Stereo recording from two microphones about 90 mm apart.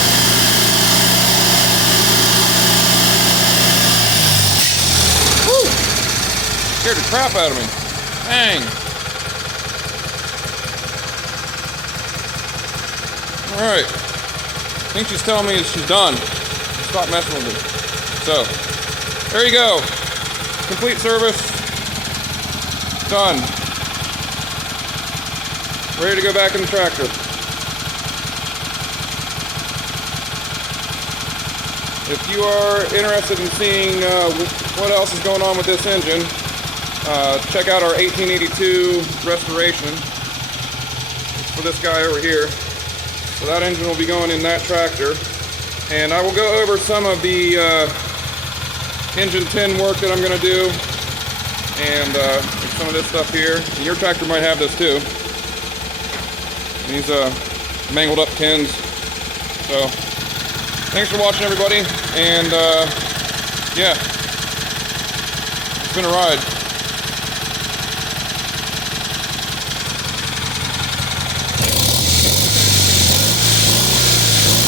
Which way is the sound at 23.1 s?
15° right (ahead or behind).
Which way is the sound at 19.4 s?
Centre (ahead or behind).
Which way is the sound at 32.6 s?
15° right (ahead or behind).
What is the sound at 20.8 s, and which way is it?
Speech, 15° right (ahead or behind).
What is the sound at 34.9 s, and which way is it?
Speech, 30° right (ahead or behind).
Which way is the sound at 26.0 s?
20° right (ahead or behind).